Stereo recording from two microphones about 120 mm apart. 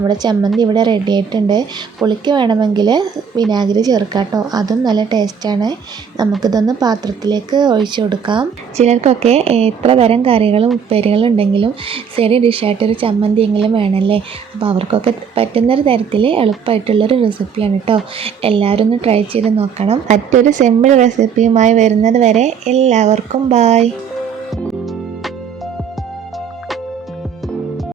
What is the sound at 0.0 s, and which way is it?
A woman's voice, 35° right (ahead or behind).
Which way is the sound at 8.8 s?
65° right (ahead or behind).